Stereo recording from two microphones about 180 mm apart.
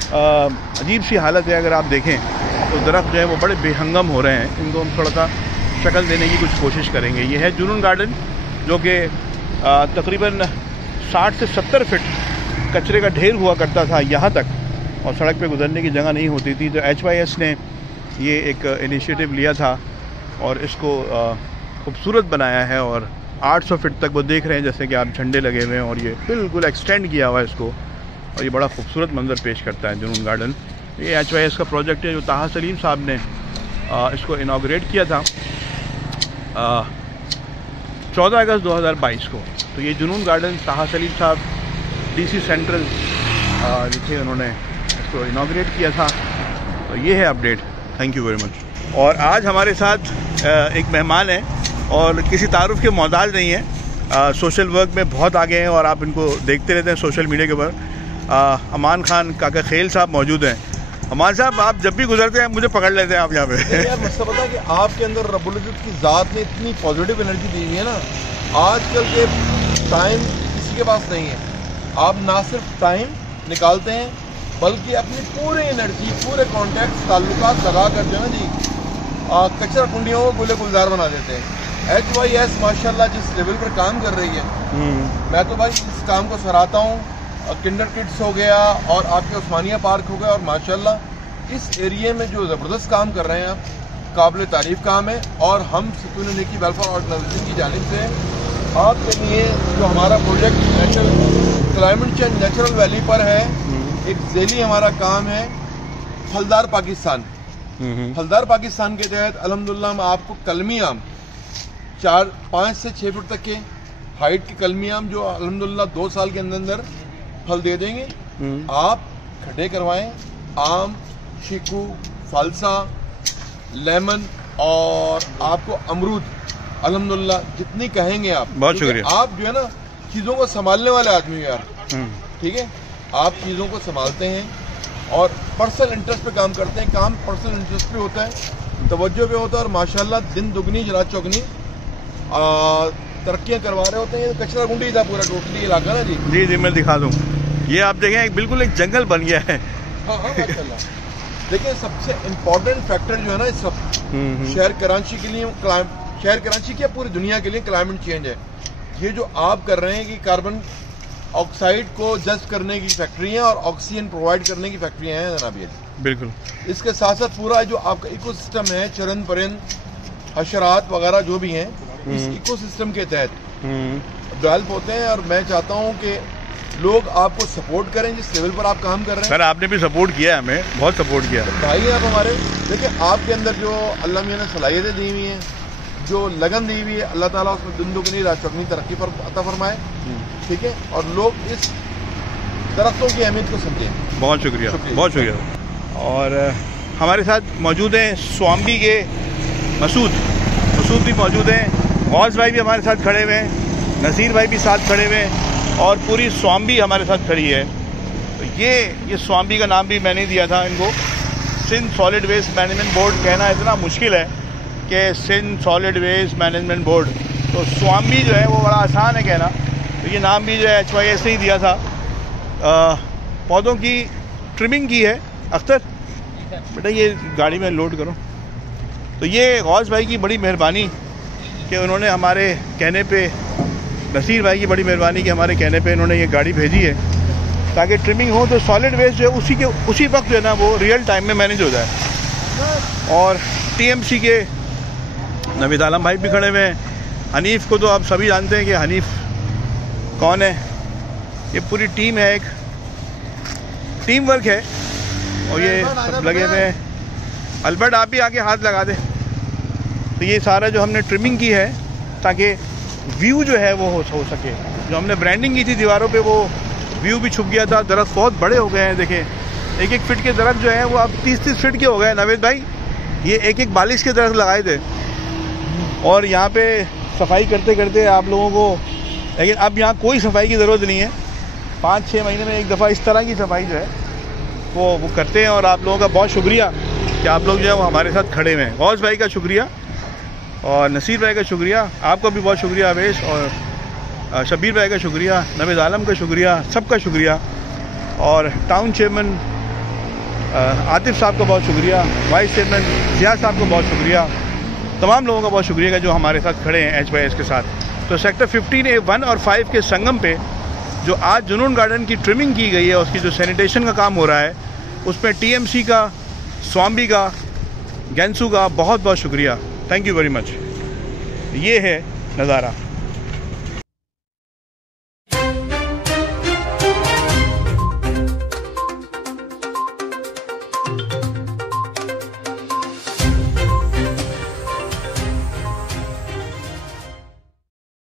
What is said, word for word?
अजीब सी हालत है। अगर आप देखें तो दरख्त जो है वो बड़े बेहंगम हो रहे हैं। इनको हम थोड़ा सा शक्ल देने की कुछ कोशिश करेंगे। ये है जुनून गार्डन, जो कि तकरीबन साठ से सत्तर फिट कचरे का ढेर हुआ करता था यहाँ तक, और सड़क पे गुजरने की जगह नहीं होती थी। तो एच वाई एस ने ये एक इनिशिएटिव लिया था और इसको खूबसूरत बनाया है, और आठ सौ फिट तक वो देख रहे हैं जैसे कि आप झंडे लगे हुए हैं, और ये बिल्कुल एक्सटेंड किया हुआ है इसको, और ये बड़ा खूबसूरत मंजर पेश करता है जुनून गार्डन। ये एच वाई एस का प्रोजेक्ट है जो ताहा सलीम साहब ने आ, इसको इनाग्रेट किया था चौदह अगस्त दो हज़ार बाईस को। तो ये जुनून गार्डन ताहा सलीम साहब डी सी सेंट्रल थे, उन्होंने इसको इनाग्रेट किया था। तो ये है update. Thank you very much. और आज हमारे साथ एक मेहमान हैं और किसी तारुफ के मोहताज नहीं है, सोशल वर्क में बहुत आगे हैं और आप इनको देखते रहते हैं सोशल मीडिया के ऊपर। अमान खान काका खेल साहब मौजूद हैं। अमान साहब, आप जब भी गुजरते हैं मुझे पकड़ लेते हैं आप यहाँ पे। यार मसला पता है कि आपके अंदर रब्बुल इज़्ज़त की ज़ात ने इतनी पॉजिटिव एनर्जी दी हुई है ना, आजकल के टाइम किसी के पास नहीं है। आप ना सिर्फ टाइम निकालते हैं बल्कि अपनी पूरी एनर्जी, पूरे कॉन्टैक्ट ताल्लुकात लगा कर जो है ना जी आ, कचरा कुंडियों को गुले गुलजार बना देते हैं। एच वाई एस माशाल्लाह जिस लेवल पर काम कर रही है, मैं तो भाई इस काम को सराहता हूँ। किंडर किड्स हो गया और आपके उस्मानिया पार्क हो गया, और माशाल्लाह इस एरिए में जो ज़बरदस्त काम कर रहे हैं आप, काबिल तारीफ़ काम है। और हम सुकून नेकी वेलफेयर ऑर्गेनाइजेशन की जानिब से आपके लिए जो हमारा project natural climate change natural valley पर है, एक ज़ेली हमारा काम है फलदार पाकिस्तान। फलदार पाकिस्तान के तहत अल्हम्दुलिल्लाह हम आपको कलमी आम चार पाँच से छः फुट तक के हाइट के कलमी आम जो अल्हम्दुलिल्लाह दो साल के अंदर अंदर फल दे देंगे। आप खड्डे करवाएं, आम, चीकू, फालसा, लेमन और आपको अमरूद, अल्हम्दुलिल्लाह जितनी कहेंगे आप। बहुत शुक्रिया। आप जो है ना चीज़ों को संभालने वाले आदमी यार, ठीक है, आप चीज़ों को संभालते हैं और पर्सनल इंटरेस्ट पे काम करते हैं। काम पर्सनल इंटरेस्ट पे होता है, तवज्जो पे होता है, और माशाल्लाह दिन दुगनी रात चौगनी तरक्कियाँ करवा रहे होते हैं। कचरा गुंडी था पूरा टोटली इलाका ना जी। जी जी मैं दिखा दूँ। ये आप देखें एक बिल्कुल एक जंगल बन गया है। हाँ हाँ माशाल्लाह। देखिए सबसे इम्पोर्टेंट फैक्टर जो है ना इस सब शहर कराची के लिए, शहर कराची क्या पूरी दुनिया के लिए क्लाइमेट चेंज है। ये जो आप कर रहे हैं कि कार्बन ऑक्साइड को जज्ब करने की फैक्ट्रियाँ और ऑक्सीजन प्रोवाइड करने की फैक्ट्रियाँ हैं जनाब। ये बिल्कुल। इसके साथ साथ पूरा जो आपका इकोसिस्टम है, चरन परिंद हशरात वगैरह जो भी हैं इस इकोसिस्टम के तहत डेवलप होते हैं। और मैं चाहता हूँ कि लोग आपको सपोर्ट करें जिस लेवल पर आप काम कर रहे हैं। सर आपने भी सपोर्ट किया है, हमें बहुत सपोर्ट किया है। भाई आप हमारे देखिए, आपके अंदर जो अल्लाह मियां ने सलाहियतें दी हुई हैं, जो लगन दी हुई है, अल्लाह ताला उसमें दुनिया राष्ट्रपति तरक्की पर अता फरमाए, ठीक है। और लोग इस दरख्तों की अहमियत को समझें। बहुत शुक्रिया, बहुत शुक्रिया। और हमारे साथ मौजूद हैं स्वामी के मसूद मसूद भी मौजूद हैं, गौस भाई भी हमारे साथ खड़े हुए हैं, नज़ीर भाई भी साथ खड़े हुए हैं और पूरी स्वामी हमारे साथ खड़ी है। तो ये ये स्वामी का नाम भी मैंने दिया था इनको। Sindh solid waste management board कहना इतना मुश्किल है कि Sindh solid waste management board, तो स्वामी जो है वो बड़ा आसान है कहना। तो ये नाम भी जो है एच वाई एस से ही दिया था। आ, पौधों की ट्रिमिंग की है। अख्तर बेटा ये गाड़ी में लोड करो। तो ये गौस भाई की बड़ी मेहरबानी कि उन्होंने हमारे कहने पे, नसीर भाई की बड़ी मेहरबानी कि हमारे कहने पे इन्होंने ये गाड़ी भेजी है ताकि ट्रिमिंग हो तो सॉलिड वेस्ट जो है उसी के उसी वक्त जो है ना वो रियल टाइम में मैनेज हो जाए। और टीएमसी के नवीद आलम भाई भी खड़े हुए हैं। हनीफ को तो आप सभी जानते हैं कि हनीफ कौन है। ये पूरी टीम है, एक टीम वर्क है और ये सब लगे हुए हैं। अल्बर्ट आप भी आके हाथ लगा दे। तो ये सारा जो हमने ट्रिमिंग की है ताकि व्यू जो है वो हो, हो सके। जो हमने ब्रांडिंग की थी दीवारों पे वो व्यू भी छुप गया था। दरख्त बहुत बड़े हो गए हैं, देखें एक एक फिट के दरख्त जो है वो अब तीस तीस फिट के हो गए। नवेद भाई ये एक एक बालिश के दरख्त लगाए थे और यहाँ पे सफाई करते करते आप लोगों को, लेकिन अब यहाँ कोई सफाई की ज़रूरत नहीं है। पाँच छः महीने में एक दफ़ा इस तरह की सफाई जो है वो वो करते हैं। और आप लोगों का बहुत शुक्रिया कि आप लोग जो है वो हमारे साथ खड़े हुए हैं। गौस भाई का शुक्रिया और नसीर भाई का शुक्रिया, आपका भी बहुत शुक्रिया अवेश, और शबीर भाई का शुक्रिया, नवीद आलम का शुक्रिया, सबका शुक्रिया। और टाउन चेयरमैन आतिफ साहब का बहुत शुक्रिया, वाइस चेयरमैन जिया साहब का बहुत शुक्रिया, तमाम लोगों का बहुत शुक्रिया जो हमारे साथ खड़े हैं एच वाई एस के साथ। तो सेक्टर फिफ्टीन ए वन और फाइव के संगम पे जो आज जुनून गार्डन की ट्रिमिंग की गई है, उसकी जो सैनिटेशन का काम हो रहा है, उसमें टीएमसी का, स्वामी का, गैंसू का बहुत बहुत शुक्रिया। Thank you very much. ये है नज़ारा।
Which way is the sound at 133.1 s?
30° left (ahead or behind).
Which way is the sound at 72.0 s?
25° left (ahead or behind).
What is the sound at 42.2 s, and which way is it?
Speech, 10° left (ahead or behind).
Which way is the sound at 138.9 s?
25° left (ahead or behind).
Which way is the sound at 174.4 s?
30° left (ahead or behind).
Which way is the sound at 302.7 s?
15° left (ahead or behind).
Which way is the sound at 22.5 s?
15° left (ahead or behind).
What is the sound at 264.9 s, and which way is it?
Speech, centre (ahead or behind).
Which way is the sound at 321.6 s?
5° left (ahead or behind).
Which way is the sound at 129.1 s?
30° left (ahead or behind).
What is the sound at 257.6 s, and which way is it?
Speech, 5° left (ahead or behind).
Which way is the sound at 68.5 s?
25° left (ahead or behind).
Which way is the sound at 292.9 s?
Centre (ahead or behind).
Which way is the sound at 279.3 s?
25° left (ahead or behind).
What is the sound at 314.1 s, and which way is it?
Speech, 10° left (ahead or behind).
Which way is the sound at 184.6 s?
25° left (ahead or behind).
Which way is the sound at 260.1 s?
5° left (ahead or behind).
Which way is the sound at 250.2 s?
10° left (ahead or behind).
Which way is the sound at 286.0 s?
25° left (ahead or behind).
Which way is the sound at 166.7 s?
30° left (ahead or behind).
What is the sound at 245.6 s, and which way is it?
Speech, 5° left (ahead or behind).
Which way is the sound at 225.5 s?
5° right (ahead or behind).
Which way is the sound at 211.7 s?
5° left (ahead or behind).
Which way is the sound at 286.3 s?
35° left (ahead or behind).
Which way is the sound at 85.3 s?
25° left (ahead or behind).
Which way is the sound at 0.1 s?
30° left (ahead or behind).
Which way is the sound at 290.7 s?
10° left (ahead or behind).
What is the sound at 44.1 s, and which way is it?
Speech, 20° left (ahead or behind).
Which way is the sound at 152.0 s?
30° left (ahead or behind).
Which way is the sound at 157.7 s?
30° left (ahead or behind).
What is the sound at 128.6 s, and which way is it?
Speech, 10° left (ahead or behind).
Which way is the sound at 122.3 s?
30° left (ahead or behind).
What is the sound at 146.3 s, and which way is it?
Speech, 20° left (ahead or behind).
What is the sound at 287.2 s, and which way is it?
Speech, centre (ahead or behind).